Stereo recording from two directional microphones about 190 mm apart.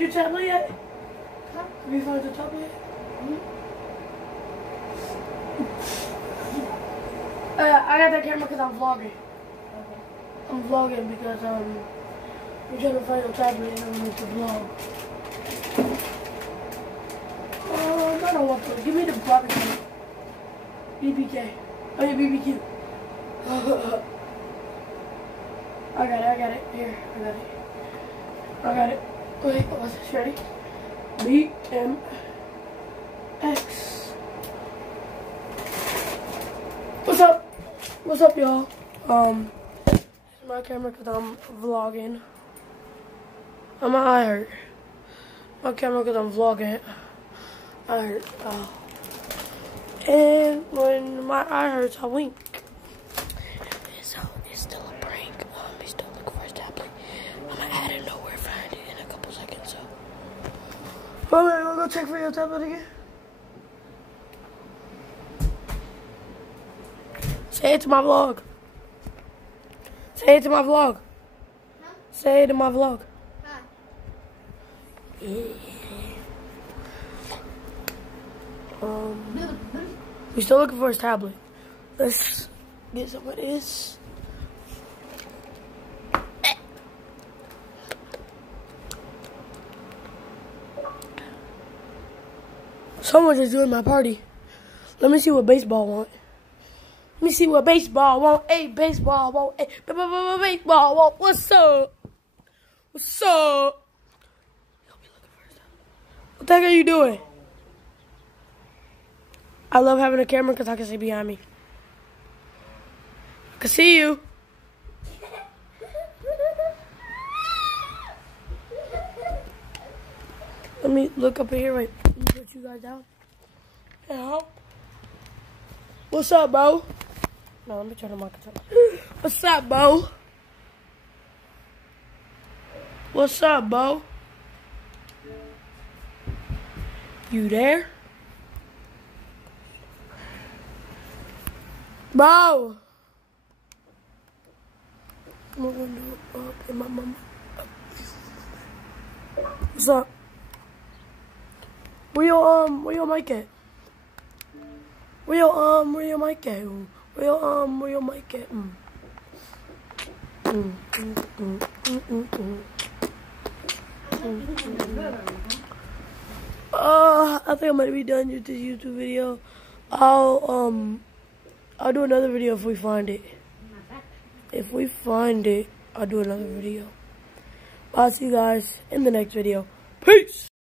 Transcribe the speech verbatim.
Your tablet yet? Huh? Have you found your tablet yet? Mm-hmm. uh, I got that camera because I'm vlogging. Okay. I'm vlogging because um, we're trying to find your tablet and I want to vlog. Um, I don't want to. Give me the barbecue. B B K. Oh yeah, B B Q. I got it, I got it. Here, I got it. I got it. Wait, what's this? Ready? B M X. What's up? What's up, y'all? Um, this is my camera because I'm vlogging. Oh, my eye hurt. My camera because I'm vlogging. I hurt. Oh. And when my eye hurts, I wink. So it's still a prank. Um, he's still looking for his tablet. I'm gonna add it nowhere, find it in a couple seconds. So, well, man, wanna go check for your tablet again? Say it to my vlog. Say it to my vlog. Huh? Say it to my vlog. Huh? Yeah. Um, we're still looking for his tablet. Let's get some of this. Someone just joined my party. Let me see what baseball want. Let me see what baseball want. Hey, baseball want. Hey, baseball want. What's up? What's up? What the heck are you doing? I love having a camera because I can see behind me. I can see you. Let me look up in here. Wait, let me put you guys down. Hello? What's up, bro? No, let me turn the mic on. What's up, bro? What's up, bro? You there? Bro! I'm gonna do it up in my mama. What's up? Where your um where your mic at? Where your um where your mic at? Where your um where your mic at? Mm. Mm, mm, mm, mm, mm, mm. Mm, mm. Uh I think I'm gonna be done with this YouTube video. I'll um I'll do another video if we find it. If we find it, I'll do another video. I'll see you guys in the next video. Peace!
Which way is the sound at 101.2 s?
45° left (ahead or behind).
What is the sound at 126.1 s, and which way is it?
Speech, 25° right (ahead or behind).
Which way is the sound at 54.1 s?
10° left (ahead or behind).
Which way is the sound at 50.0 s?
15° left (ahead or behind).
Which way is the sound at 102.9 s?
5° left (ahead or behind).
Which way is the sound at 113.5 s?
5° right (ahead or behind).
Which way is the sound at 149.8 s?
10° left (ahead or behind).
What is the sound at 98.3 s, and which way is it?
A woman's voice, 5° right (ahead or behind).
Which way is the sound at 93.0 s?
Centre (ahead or behind).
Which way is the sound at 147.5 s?
15° left (ahead or behind).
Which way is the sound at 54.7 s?
20° left (ahead or behind).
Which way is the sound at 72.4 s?
45° left (ahead or behind).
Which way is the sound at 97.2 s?
15° left (ahead or behind).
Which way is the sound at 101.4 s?
65° left (ahead or behind).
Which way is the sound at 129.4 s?
15° left (ahead or behind).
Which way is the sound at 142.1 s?
20° right (ahead or behind).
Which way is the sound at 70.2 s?
30° left (ahead or behind).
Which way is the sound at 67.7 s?
5° left (ahead or behind).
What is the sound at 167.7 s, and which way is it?
A woman's voice, 10° left (ahead or behind).